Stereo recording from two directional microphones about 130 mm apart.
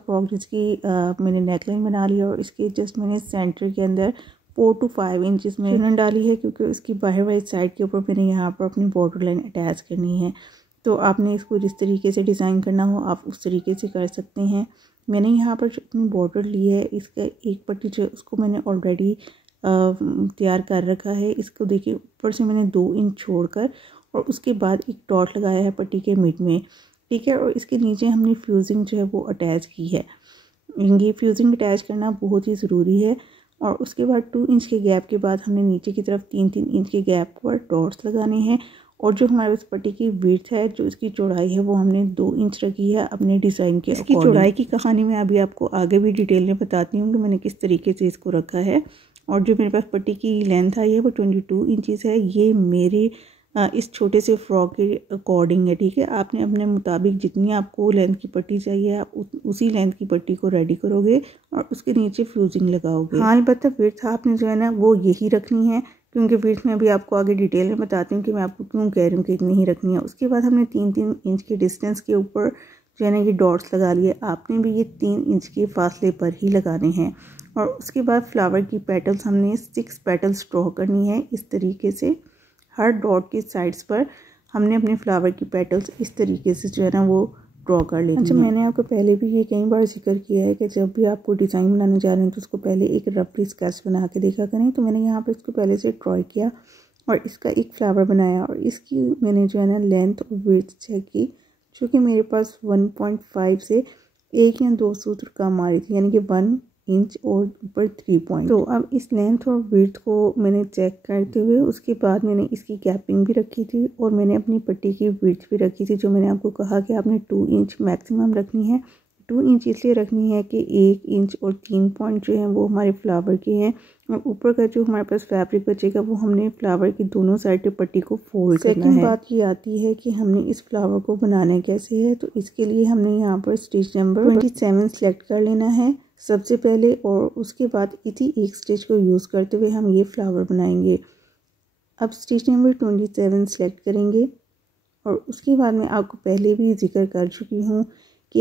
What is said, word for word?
Pockets की आ, मैंने neckline बना ली और इसके जस्ट मैंने सेंटर के अंदर फोर टू फाइव इंचेस में चुनन डाली है, क्योंकि इसकी बाहर वाली साइड के ऊपर मैंने यहाँ पर अपनी बॉर्डर लाइन अटैच करनी है। तो आपने इसको जिस तरीके से डिज़ाइन करना हो आप उस तरीके से कर सकते हैं। मैंने यहाँ पर अपनी बॉर्डर ली है, इसका एक पट्टी जो उसको मैंने ऑलरेडी तैयार कर रखा है। इसको देखिए ऊपर से मैंने दो इंच छोड़कर और उसके बाद एक डॉट लगाया है पट्टी के मिड में, ठीक है। और इसके नीचे हमने फ्यूजिंग जो है वो अटैच की है। ये फ्यूजिंग अटैच करना बहुत ही ज़रूरी है। और उसके बाद टू इंच के गैप के बाद हमने नीचे की तरफ तीन तीन इंच के गैप पर डॉट्स लगाने हैं। और जो हमारे पास पट्टी की विड्थ है, जो इसकी चौड़ाई है, वो हमने दो इंच रखी है अपने डिज़ाइन के। इसकी चौड़ाई की कहानी मैं अभी आपको आगे भी डिटेल में बताती हूँ कि मैंने किस तरीके से इसको रखा है। और जो मेरे पास पट्टी की लेंथ आई है वो ट्वेंटी टू इंचज़ है। ये मेरे इस छोटे से फ्रॉक के अकॉर्डिंग है, ठीक है। आपने अपने मुताबिक जितनी आपको लेंथ की पट्टी चाहिए आप उसी लेंथ की पट्टी को रेडी करोगे और उसके नीचे फ्यूजिंग लगाओगे। हाँ, अलबत्ता विड्थ आपने जो है ना वो यही रखनी है, क्योंकि विड्थ में भी आपको आगे डिटेल में बताती हूँ कि मैं आपको क्यों कह रही हूँ कि इतनी ही रखनी है। उसके बाद हमने तीन तीन इंच के डिस्टेंस के ऊपर जो है ना ये डॉट्स लगा लिए। आपने भी ये तीन इंच के फासले पर ही लगाने हैं। और उसके बाद फ्लावर की पेटल्स हमने सिक्स पेटल्स ड्रॉ करनी है इस तरीके से। हर डॉट के साइड्स पर हमने अपने फ्लावर की पेटल्स इस तरीके से जो है ना वो ड्रॉ कर लेनी है। अच्छा, मैंने आपको पहले भी ये कई बार जिक्र किया है कि जब भी आपको डिज़ाइन बनाने जा रहे हैं तो उसको पहले एक रफली स्केच बना के देखा करें। तो मैंने यहाँ पर इसको पहले से ड्रॉ किया और इसका एक फ्लावर बनाया और इसकी मैंने जो है ना लेंथ और विड्थ चेक की, जो कि मेरे पास वन पॉइंट फाइव से एक या दो सूत्र कम आ रही थी, यानी कि वन इंच और ऊपर थ्री पॉइंट। तो अब इस लेंथ और विड्थ को मैंने चेक करते हुए उसके बाद मैंने इसकी गैपिंग भी रखी थी और मैंने अपनी पट्टी की विड्थ भी रखी थी, जो मैंने आपको कहा कि आपने टू इंच मैक्सिमम रखनी है। टू इंच इसलिए रखनी है कि एक इंच और तीन पॉइंट जो हैं वो हमारे फ्लावर के हैं और ऊपर का जो हमारे पास फैब्रिक बचेगा वो हमने फ्लावर की दोनों साइड पे पट्टी को फोल्ड करना है। सेकंड बात ये आती है कि हमने इस फ्लावर को बनाना कैसे है। तो इसके लिए हमने यहाँ पर stitch number twenty seven select कर लेना है सबसे पहले, और उसके बाद इसी एक स्टिच को यूज़ करते हुए हम ये फ्लावर बनाएंगे। अब stitch number twenty seven select करेंगे और उसके बाद मैं आपको पहले भी जिक्र कर चुकी हूँ कि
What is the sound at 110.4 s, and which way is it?
Speech, 20° right (ahead or behind).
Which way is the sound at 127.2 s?
20° right (ahead or behind).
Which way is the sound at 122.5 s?
5° right (ahead or behind).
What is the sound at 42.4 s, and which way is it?
Speech, 40° right (ahead or behind).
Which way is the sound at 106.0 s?
30° right (ahead or behind).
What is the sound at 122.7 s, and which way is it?
Speech, 20° right (ahead or behind).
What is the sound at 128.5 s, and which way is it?
Speech, 35° right (ahead or behind).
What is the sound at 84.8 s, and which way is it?
A woman's voice, 25° right (ahead or behind).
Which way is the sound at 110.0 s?
Centre (ahead or behind).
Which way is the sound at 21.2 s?
40° right (ahead or behind).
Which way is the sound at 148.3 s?
30° right (ahead or behind).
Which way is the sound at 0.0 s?
35° right (ahead or behind).